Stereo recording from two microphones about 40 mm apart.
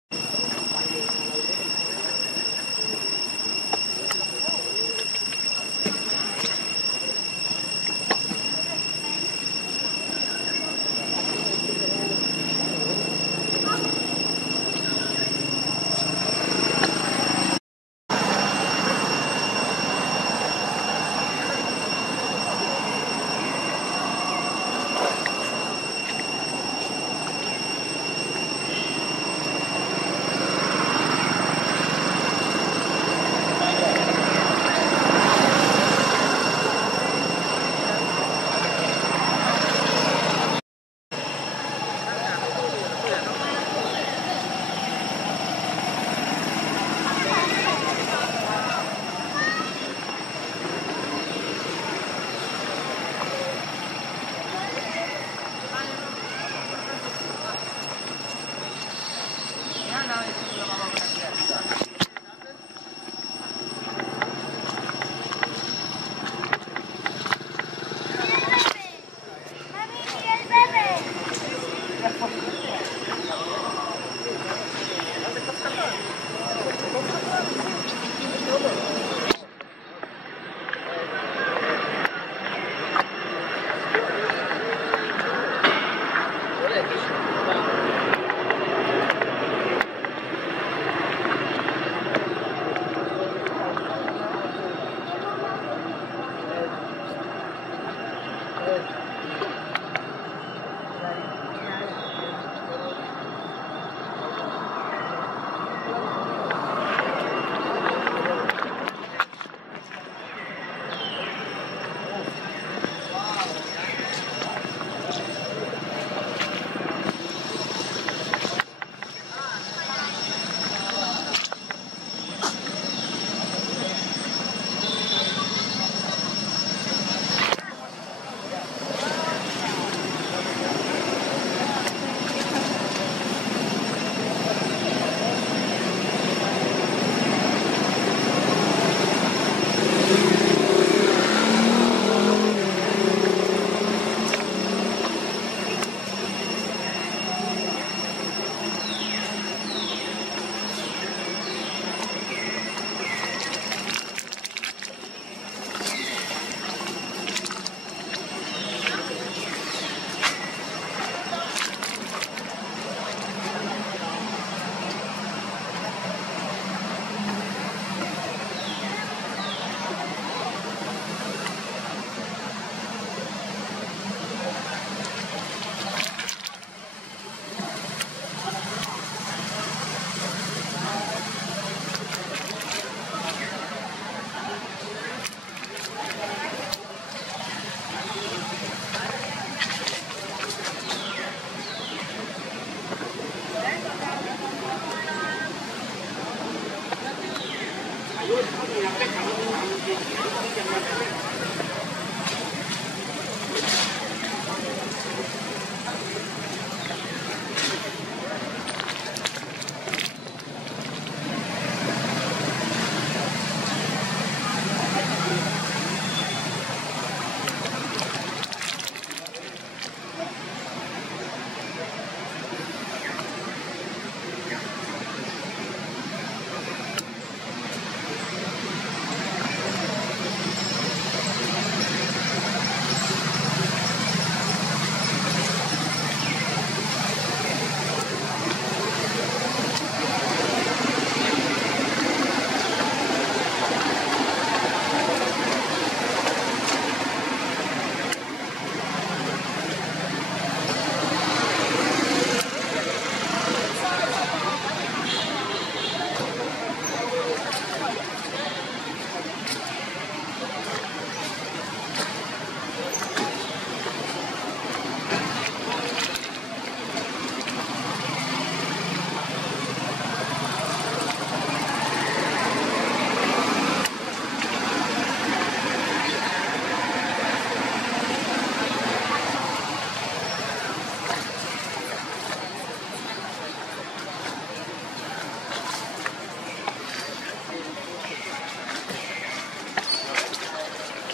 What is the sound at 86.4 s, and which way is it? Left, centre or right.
Vehicle, centre.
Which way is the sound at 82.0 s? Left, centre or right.
Centre.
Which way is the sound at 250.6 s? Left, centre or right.
Left.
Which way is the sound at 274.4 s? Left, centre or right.
Centre.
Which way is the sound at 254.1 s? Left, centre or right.
Centre.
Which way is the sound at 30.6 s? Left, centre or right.
Centre.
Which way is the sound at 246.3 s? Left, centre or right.
Centre.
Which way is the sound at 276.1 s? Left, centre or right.
Centre.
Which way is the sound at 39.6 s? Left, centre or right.
Centre.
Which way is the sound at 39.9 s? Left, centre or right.
Centre.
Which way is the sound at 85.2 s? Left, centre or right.
Centre.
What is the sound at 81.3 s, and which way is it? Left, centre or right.
Vehicle, centre.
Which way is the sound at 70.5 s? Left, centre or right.
Left.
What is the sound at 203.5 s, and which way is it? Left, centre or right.
Vehicle, left.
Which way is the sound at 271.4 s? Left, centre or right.
Centre.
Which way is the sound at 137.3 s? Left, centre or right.
Left.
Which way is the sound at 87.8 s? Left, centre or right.
Centre.